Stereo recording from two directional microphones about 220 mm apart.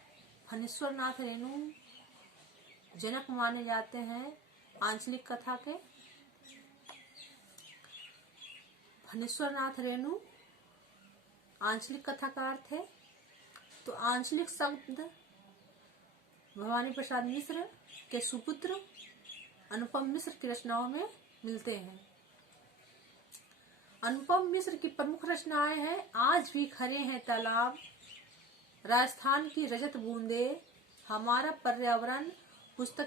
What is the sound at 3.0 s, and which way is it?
Speech, 15° left (ahead or behind).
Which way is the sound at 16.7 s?
15° left (ahead or behind).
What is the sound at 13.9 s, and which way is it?
Speech, 15° left (ahead or behind).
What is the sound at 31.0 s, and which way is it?
A woman's voice, 15° left (ahead or behind).